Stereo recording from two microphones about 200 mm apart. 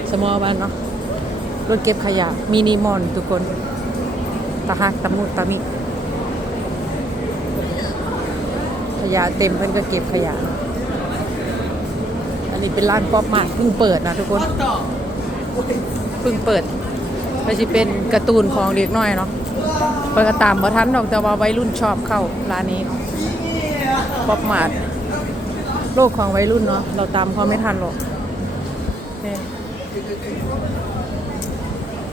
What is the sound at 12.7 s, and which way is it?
Speech, 20° right (ahead or behind).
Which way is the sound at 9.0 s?
15° right (ahead or behind).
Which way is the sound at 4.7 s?
15° right (ahead or behind).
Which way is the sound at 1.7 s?
15° right (ahead or behind).